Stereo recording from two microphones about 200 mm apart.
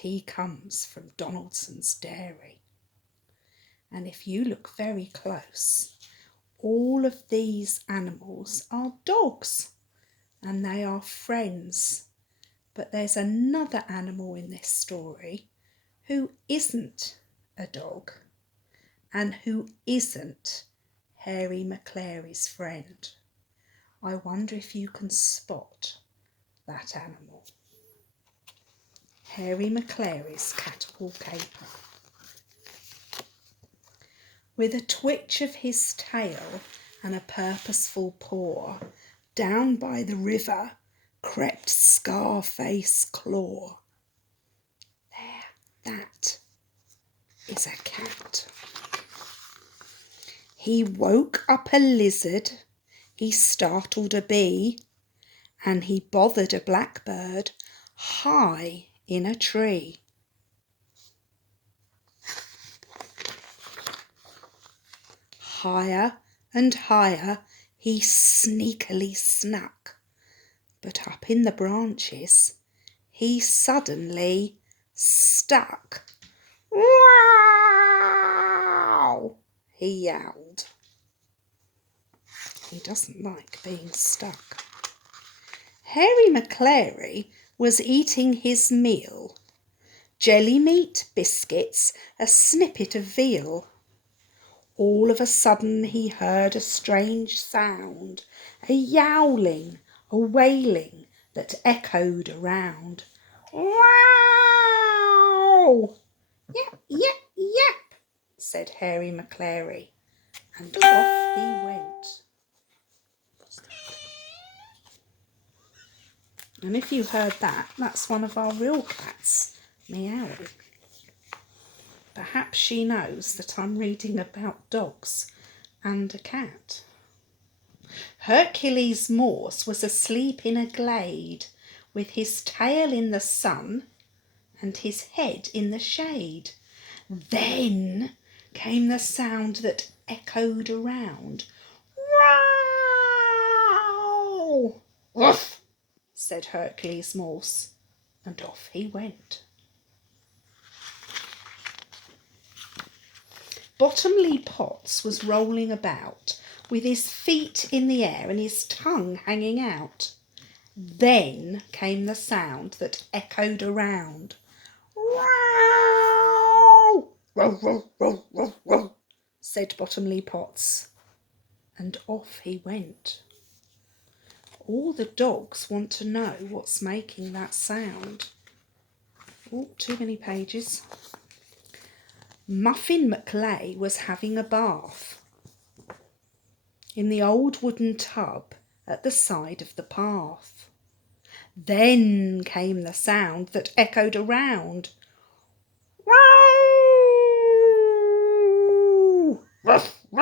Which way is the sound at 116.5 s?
40° left (ahead or behind).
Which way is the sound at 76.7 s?
50° left (ahead or behind).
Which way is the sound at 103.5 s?
40° left (ahead or behind).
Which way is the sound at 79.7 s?
50° left (ahead or behind).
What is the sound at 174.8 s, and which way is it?
Speech, 45° left (ahead or behind).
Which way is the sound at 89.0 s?
50° left (ahead or behind).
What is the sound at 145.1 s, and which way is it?
Speech, 40° left (ahead or behind).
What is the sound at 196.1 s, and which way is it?
Cat, 45° left (ahead or behind).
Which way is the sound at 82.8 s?
50° left (ahead or behind).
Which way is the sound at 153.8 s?
40° left (ahead or behind).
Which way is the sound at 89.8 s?
50° left (ahead or behind).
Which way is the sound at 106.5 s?
45° left (ahead or behind).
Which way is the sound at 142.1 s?
40° left (ahead or behind).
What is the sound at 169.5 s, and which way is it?
Speech, 50° left (ahead or behind).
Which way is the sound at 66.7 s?
50° left (ahead or behind).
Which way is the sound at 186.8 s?
45° left (ahead or behind).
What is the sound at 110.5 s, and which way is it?
Music, 40° left (ahead or behind).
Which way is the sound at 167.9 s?
45° left (ahead or behind).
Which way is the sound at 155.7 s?
40° left (ahead or behind).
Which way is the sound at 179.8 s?
45° left (ahead or behind).